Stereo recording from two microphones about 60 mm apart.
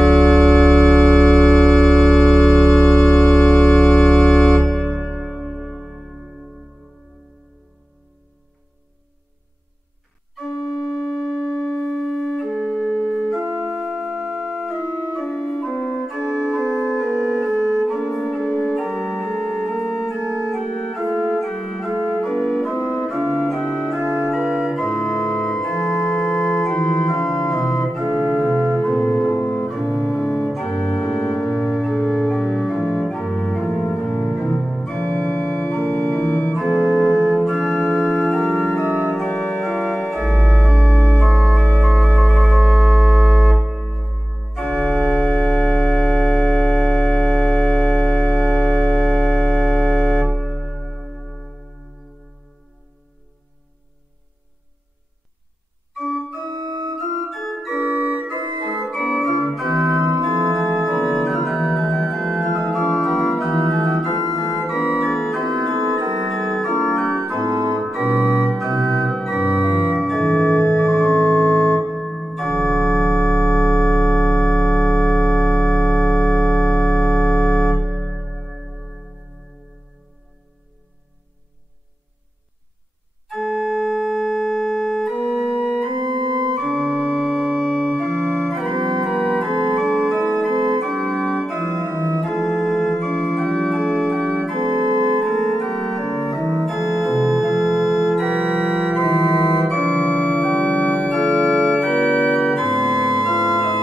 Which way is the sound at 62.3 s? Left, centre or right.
Centre.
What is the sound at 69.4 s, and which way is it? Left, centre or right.
Organ, right.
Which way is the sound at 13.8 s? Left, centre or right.
Centre.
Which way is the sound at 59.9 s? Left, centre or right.
Right.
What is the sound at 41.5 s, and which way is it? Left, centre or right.
Music, centre.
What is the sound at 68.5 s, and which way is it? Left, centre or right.
Organ, centre.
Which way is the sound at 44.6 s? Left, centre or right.
Centre.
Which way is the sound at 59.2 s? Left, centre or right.
Centre.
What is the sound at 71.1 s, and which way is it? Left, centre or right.
Organ, left.